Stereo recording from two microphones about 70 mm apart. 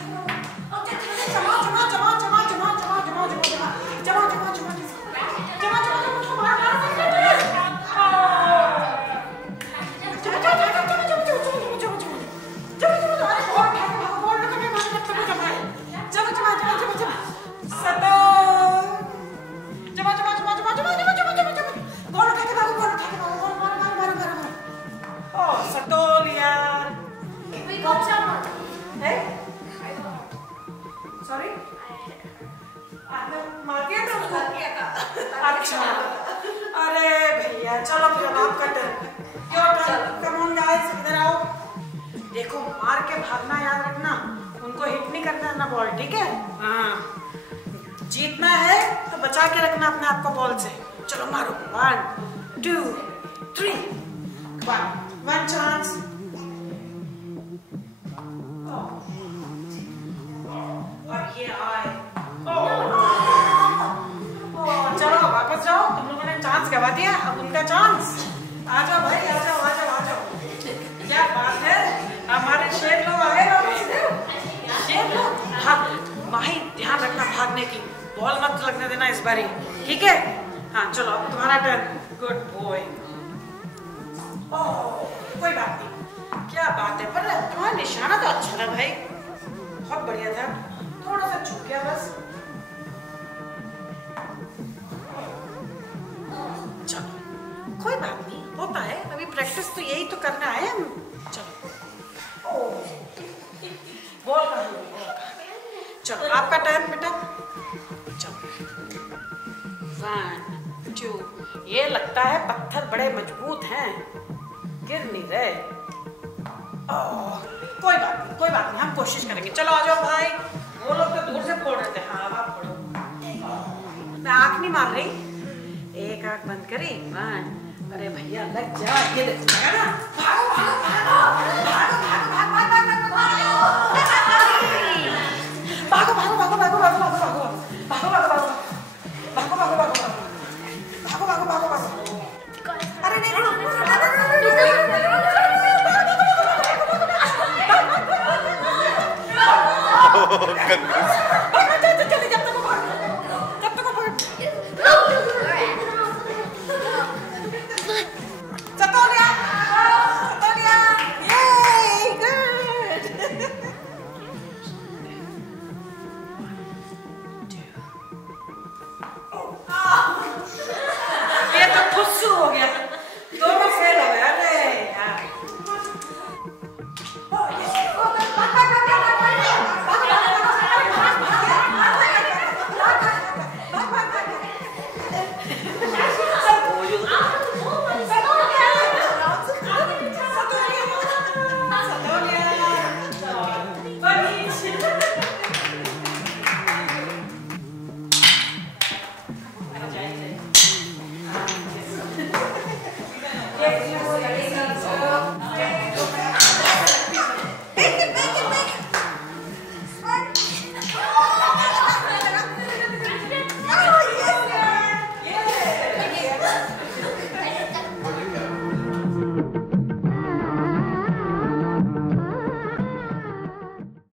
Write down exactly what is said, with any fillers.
अरे भैया चलो फिर आपका टर्न। कम ऑन गाइस, इधर आओ। देखो मार के भागना याद रखना, उनको हिट नहीं करना ना बॉल, ठीक है? हाँ, जीतना है तो बचा के रखना अपने आप को बॉल से। चलो मारो। One two three. One one chance. और ये आए। चलो वापस जाओ, तुम लोगों ने चांस गवा दिया, अब उनका चांस। आ जाओ भाई, आ जाओ आ जाओ आ जाओ। क्या बात है, हमारे शेर लोग आए। शेर लोग, हाँ माही ध्यान रखना भागने की, बॉल मत लगने देना इस बारी, ठीक है? हाँ चलो अब तुम्हारा टर्न। Good boy. ओह कोई बात नहीं, क्या बात है, पर तुम्हारा निशाना तो अच्छा था भाई, बहुत बढ़िया था, थोड़ा सा झुक गया बस। चलो कोई बात नहीं, होता है, अभी प्रैक्टिस तो यही तो करना है हम। चलो बॉल का चलो आपका टर्न बेटा। चलो वन टू। ये लगता है पत्थर बड़े मजबूत हैं, गिर नहीं रहे। ओह कोई बात नहीं कोई बात नहीं, हम कोशिश करेंगे। चलो आ जाओ भाई, वो लोग तो दूर से फोड़ रहे थे। हाँ आप फोड़ो, मैं आँख नहीं मार रही, एक आँख बंद करी। वन। अरे भैया लग जा, ये देख ना, भागो भागो भागो भागो भागो भागो भागो भागो भागो भागो भागो भागो भागो भागो भागो भागो भागो भागो भागो भागो भागो। अरे नहीं चले जब तक जब तक सतोलिया सतोलिया। ये गुड। ये तो फुस्सू हो गया, दोनों फेल हो गए। अरे यार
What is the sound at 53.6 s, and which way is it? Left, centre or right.
A woman's voice, left.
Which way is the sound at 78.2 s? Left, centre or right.
Centre.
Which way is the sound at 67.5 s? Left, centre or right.
Centre.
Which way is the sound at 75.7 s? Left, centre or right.
Centre.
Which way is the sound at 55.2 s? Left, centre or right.
Left.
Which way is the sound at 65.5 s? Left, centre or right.
Left.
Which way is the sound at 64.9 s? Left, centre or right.
Left.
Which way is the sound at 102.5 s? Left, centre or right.
Centre.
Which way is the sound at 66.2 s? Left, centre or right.
Centre.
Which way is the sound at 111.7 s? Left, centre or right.
Centre.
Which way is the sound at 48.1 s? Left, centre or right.
Left.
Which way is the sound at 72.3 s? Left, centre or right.
Centre.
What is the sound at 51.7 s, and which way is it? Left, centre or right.
Speech, centre.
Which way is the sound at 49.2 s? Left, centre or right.
Left.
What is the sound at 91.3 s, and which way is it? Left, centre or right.
A woman's voice, right.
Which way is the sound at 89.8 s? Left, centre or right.
Centre.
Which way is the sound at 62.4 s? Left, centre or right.
Centre.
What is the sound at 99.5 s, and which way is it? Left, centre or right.
A woman's voice, centre.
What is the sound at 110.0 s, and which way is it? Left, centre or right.
Music, centre.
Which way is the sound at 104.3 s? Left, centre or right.
Left.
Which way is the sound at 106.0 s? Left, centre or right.
Centre.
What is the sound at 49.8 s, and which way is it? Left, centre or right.
A woman's voice, centre.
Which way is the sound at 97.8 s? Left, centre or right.
Centre.